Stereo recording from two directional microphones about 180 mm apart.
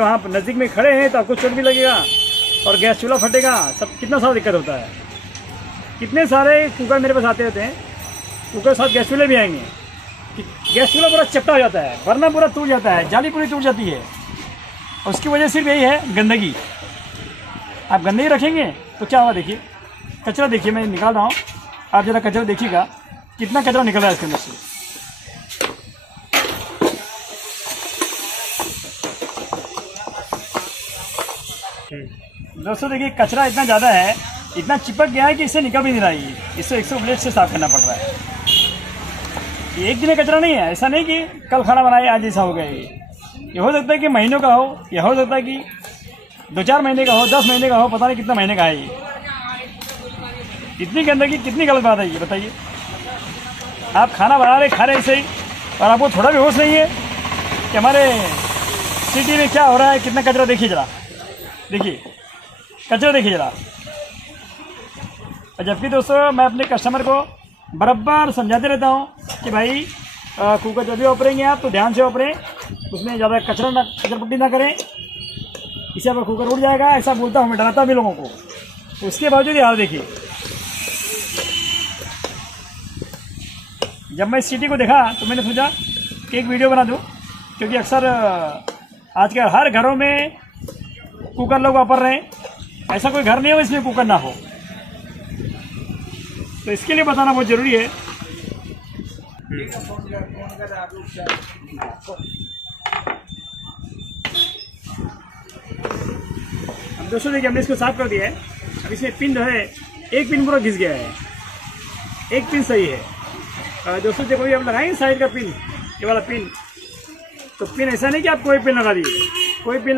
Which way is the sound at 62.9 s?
5° right (ahead or behind).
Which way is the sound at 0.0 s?
5° right (ahead or behind).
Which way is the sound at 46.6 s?
5° right (ahead or behind).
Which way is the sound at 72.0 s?
Centre (ahead or behind).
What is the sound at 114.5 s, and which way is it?
Speech, centre (ahead or behind).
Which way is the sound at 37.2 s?
5° right (ahead or behind).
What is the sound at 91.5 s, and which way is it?
A man's voice, 5° left (ahead or behind).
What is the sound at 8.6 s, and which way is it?
Speech, 10° right (ahead or behind).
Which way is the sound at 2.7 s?
5° right (ahead or behind).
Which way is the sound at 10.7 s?
5° right (ahead or behind).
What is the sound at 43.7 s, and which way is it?
A man's voice, 5° right (ahead or behind).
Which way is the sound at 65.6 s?
Centre (ahead or behind).